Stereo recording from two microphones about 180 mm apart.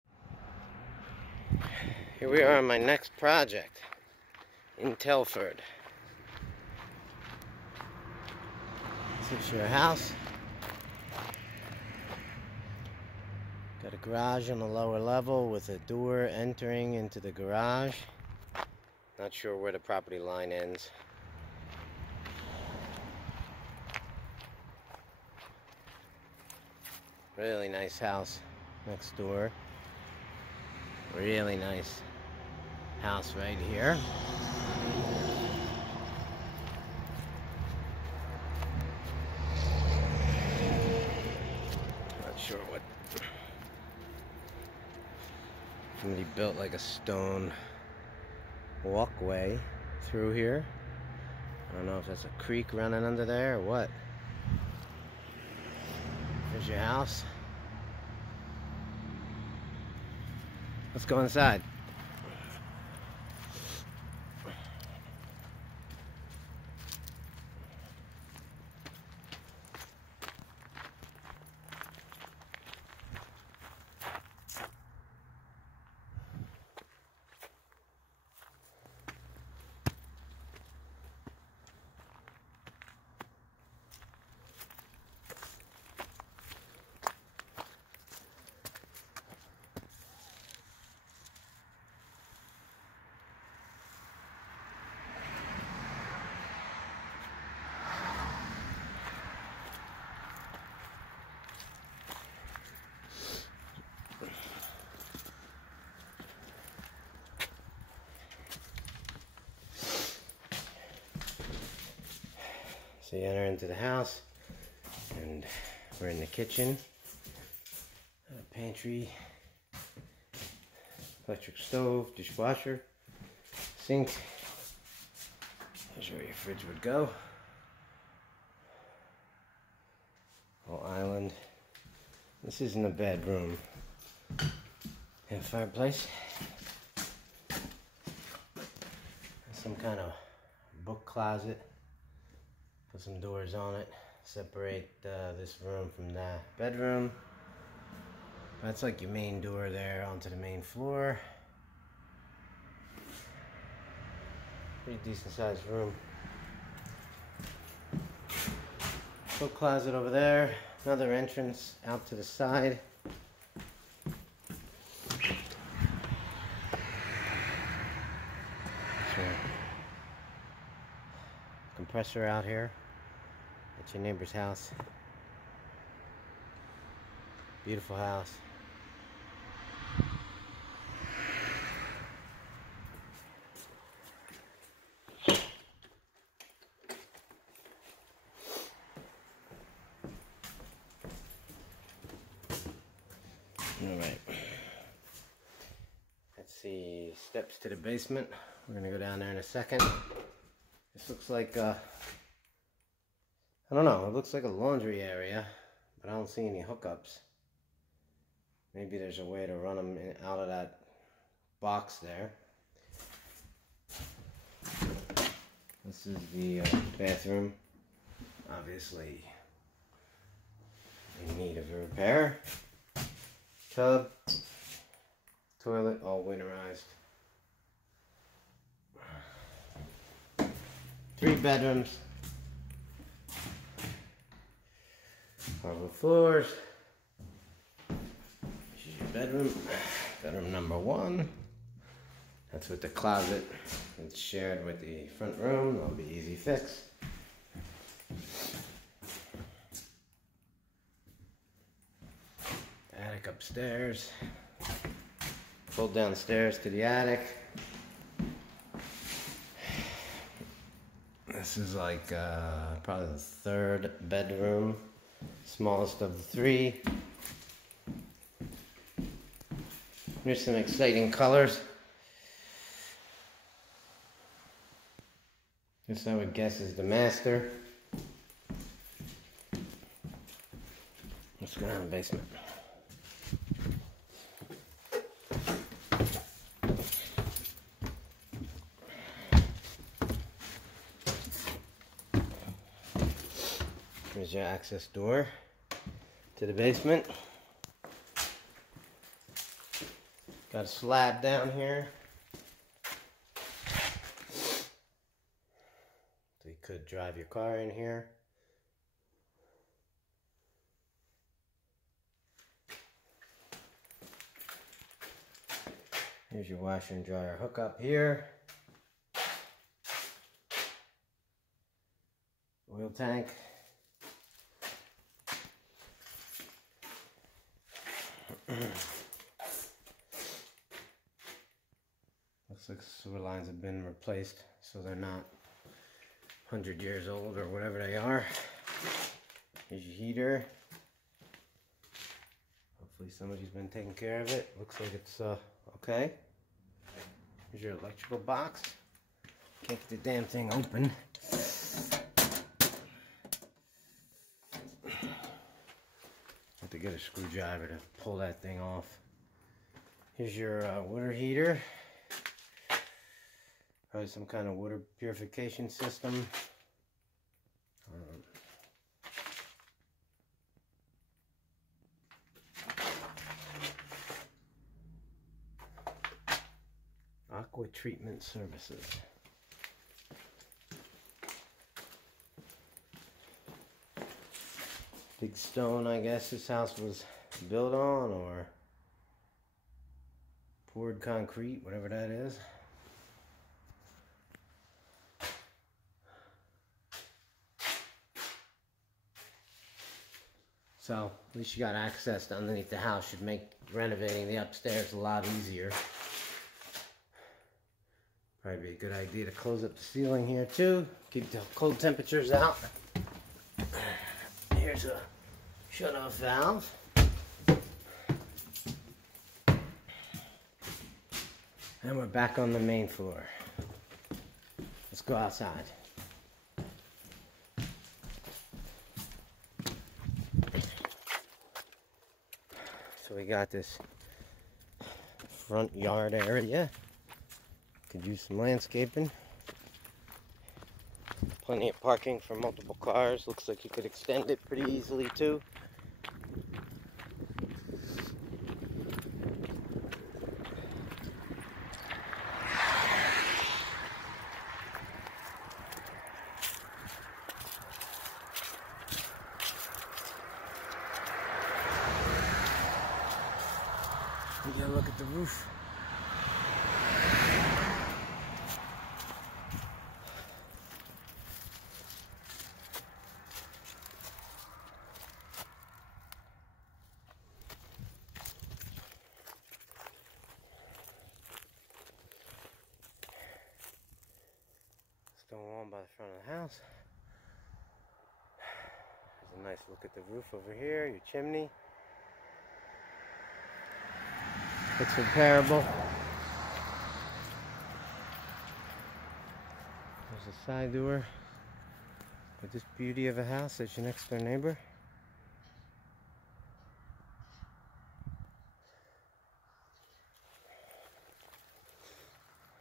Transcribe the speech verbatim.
Here we are on my next project in Telford. This is your house. Got a garage on the lower level with a door entering into the garage. Not sure where the property line ends. Really nice house next door. Really nice house right here. Not sure what. Somebody built like a stone walkway through here. I don't know if that's a creek running under there or what. There's your house. Let's go inside. So you enter into the house, and we're in the kitchen. A pantry, electric stove, dishwasher, sink. Here's where your fridge would go. Whole island. This isn't a bedroom. And a fireplace. Some kind of book closet. Put some doors on it, separate uh, this room from the bedroom. That's like your main door there onto the main floor. Pretty decent sized room. Book closet over there, another entrance out to the side. Sure. Compressor out here. It's your neighbor's house. Beautiful house. All right. Let's see, steps to the basement. We're gonna go down there in a second. This looks like uh I don't know, it looks like a laundry area, but I don't see any hookups. Maybe there's a way to run them in, out of that box there. This is the uh, bathroom. Obviously in need of a repair. Tub, toilet, all winterized. Three bedrooms. Hardwood floors. This is your bedroom. Bedroom number one. That's with the closet. It's shared with the front room. That'll be easy fix. Attic upstairs. Pull downstairs to the attic. This is like uh, probably the third bedroom. Smallest of the three. Here's some exciting colors. This I would guess is the master. Let's go down the basement. Here's your access door to the basement. Got a slab down here. So you could drive your car in here. Here's your washer and dryer hookup here. Oil tank. Looks like sewer lines have been replaced, so they're not one hundred years old or whatever they are. Here's your heater. Hopefully somebody's been taking care of it. Looks like it's uh, okay. Here's your electrical box. Can't get the damn thing open. Have to get a screwdriver to pull that thing off. Here's your uh, water heater. Probably some kind of water purification system. Um, Aqua Treatment Services. Big stone, I guess this house was built on, or poured concrete, whatever that is. So, at least you got access to underneath the house. Should make renovating the upstairs a lot easier. Probably be a good idea to close up the ceiling here too. Keep the cold temperatures out. Here's a shut-off valve. And we're back on the main floor. Let's go outside. So we got this front yard area. Could use some landscaping. Plenty of parking for multiple cars. Looks like you could extend it pretty easily too. Get a look at the roof. Stone wall by the front of the house. There's a nice look at the roof over here, your chimney. It's repairable. There's a side door with this beauty of a house. That's your next door neighbor.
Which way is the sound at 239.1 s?
5° left (ahead or behind).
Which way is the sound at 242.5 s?
5° right (ahead or behind).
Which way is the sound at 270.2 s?
Centre (ahead or behind).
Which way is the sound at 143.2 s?
Centre (ahead or behind).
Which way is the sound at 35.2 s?
30° right (ahead or behind).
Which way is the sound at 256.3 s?
5° left (ahead or behind).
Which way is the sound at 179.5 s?
25° right (ahead or behind).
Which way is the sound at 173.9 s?
5° left (ahead or behind).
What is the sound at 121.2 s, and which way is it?
Speech, 10° left (ahead or behind).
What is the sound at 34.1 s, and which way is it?
Vehicle, 20° left (ahead or behind).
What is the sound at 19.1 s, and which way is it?
Speech, 5° left (ahead or behind).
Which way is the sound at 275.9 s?
Centre (ahead or behind).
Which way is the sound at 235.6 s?
15° left (ahead or behind).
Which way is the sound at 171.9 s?
5° left (ahead or behind).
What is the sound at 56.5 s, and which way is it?
Speech, 5° right (ahead or behind).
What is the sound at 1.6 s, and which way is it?
Speech, 5° left (ahead or behind).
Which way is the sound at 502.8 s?
10° left (ahead or behind).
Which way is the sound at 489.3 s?
10° left (ahead or behind).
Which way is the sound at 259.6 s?
Centre (ahead or behind).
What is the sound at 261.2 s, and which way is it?
Speech, 5° left (ahead or behind).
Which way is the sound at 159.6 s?
Centre (ahead or behind).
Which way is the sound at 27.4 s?
5° right (ahead or behind).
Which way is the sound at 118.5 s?
Centre (ahead or behind).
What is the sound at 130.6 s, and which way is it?
Speech, 10° left (ahead or behind).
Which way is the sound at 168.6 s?
70° right (ahead or behind).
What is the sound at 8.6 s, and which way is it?
Vehicle, 30° right (ahead or behind).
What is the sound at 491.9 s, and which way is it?
Vehicle, 50° left (ahead or behind).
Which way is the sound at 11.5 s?
55° right (ahead or behind).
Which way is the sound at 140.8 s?
5° right (ahead or behind).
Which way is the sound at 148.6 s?
5° left (ahead or behind).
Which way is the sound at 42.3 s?
5° left (ahead or behind).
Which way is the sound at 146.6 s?
10° left (ahead or behind).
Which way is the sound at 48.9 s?
10° left (ahead or behind).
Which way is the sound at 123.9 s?
5° right (ahead or behind).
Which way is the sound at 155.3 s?
5° left (ahead or behind).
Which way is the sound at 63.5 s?
5° right (ahead or behind).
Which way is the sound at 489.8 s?
10° left (ahead or behind).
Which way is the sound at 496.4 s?
20° right (ahead or behind).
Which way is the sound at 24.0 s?
Centre (ahead or behind).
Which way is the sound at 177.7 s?
5° left (ahead or behind).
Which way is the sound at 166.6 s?
55° right (ahead or behind).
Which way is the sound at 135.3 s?
5° left (ahead or behind).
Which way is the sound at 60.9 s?
5° left (ahead or behind).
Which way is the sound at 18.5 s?
5° left (ahead or behind).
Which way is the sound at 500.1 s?
Centre (ahead or behind).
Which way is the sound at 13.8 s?
5° right (ahead or behind).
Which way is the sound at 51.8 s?
10° left (ahead or behind).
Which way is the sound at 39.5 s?
20° right (ahead or behind).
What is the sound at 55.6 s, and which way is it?
Vehicle, 45° right (ahead or behind).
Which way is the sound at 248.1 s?
15° right (ahead or behind).